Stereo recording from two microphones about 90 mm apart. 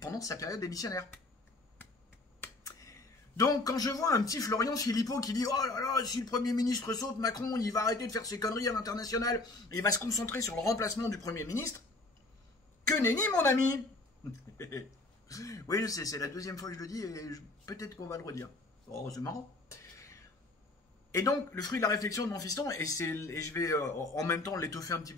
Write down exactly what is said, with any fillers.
pendant sa période démissionnaire. Donc, quand je vois un petit Florian Philippot qui dit « Oh là là, si le Premier ministre saute, Macron, il va arrêter de faire ses conneries à l'international et il va se concentrer sur le remplacement du Premier ministre », que nenni, mon ami. Oui, je sais, c'est la deuxième fois que je le dis et peut-être qu'on va le redire. Oh, c'est marrant. Et donc, le fruit de la réflexion de mon fiston, et, et je vais euh, en même temps l'étoffer un petit peu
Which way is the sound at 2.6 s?
35° left (ahead or behind).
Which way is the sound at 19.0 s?
40° left (ahead or behind).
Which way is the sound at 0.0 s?
40° left (ahead or behind).